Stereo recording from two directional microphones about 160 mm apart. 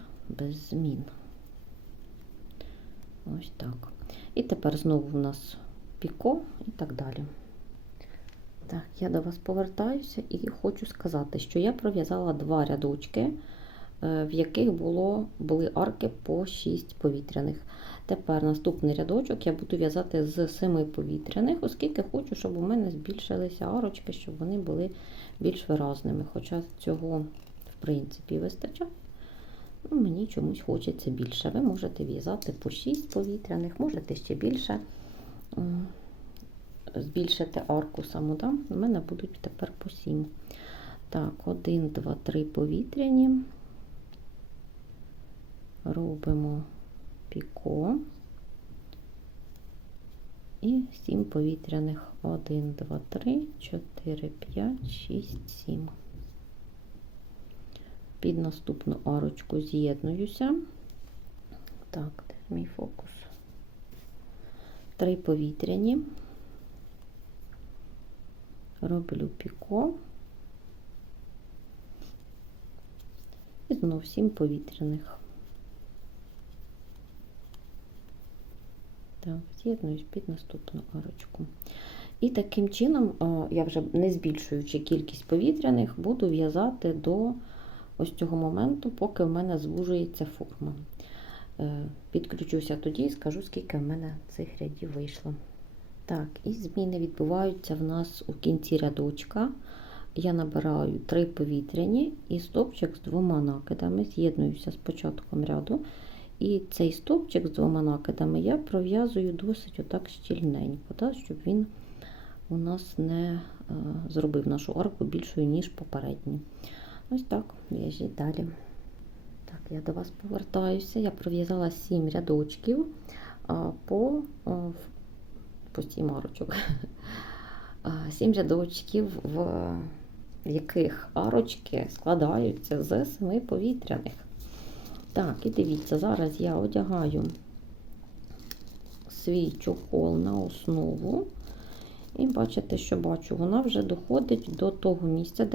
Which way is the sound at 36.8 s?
30° right (ahead or behind).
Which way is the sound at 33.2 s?
20° right (ahead or behind).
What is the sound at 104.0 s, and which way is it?
Speech, 40° right (ahead or behind).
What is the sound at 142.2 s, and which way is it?
Speech, 40° right (ahead or behind).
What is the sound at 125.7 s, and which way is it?
Speech, 30° right (ahead or behind).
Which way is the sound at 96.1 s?
15° right (ahead or behind).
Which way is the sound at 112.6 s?
40° right (ahead or behind).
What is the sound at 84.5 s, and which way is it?
Speech, 30° right (ahead or behind).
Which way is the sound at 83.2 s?
30° right (ahead or behind).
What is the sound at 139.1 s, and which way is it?
Speech, 25° right (ahead or behind).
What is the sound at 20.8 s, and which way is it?
Speech, 35° right (ahead or behind).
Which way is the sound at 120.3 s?
35° right (ahead or behind).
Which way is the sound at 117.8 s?
30° right (ahead or behind).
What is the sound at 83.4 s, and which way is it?
Speech, 15° right (ahead or behind).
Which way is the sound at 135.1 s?
35° right (ahead or behind).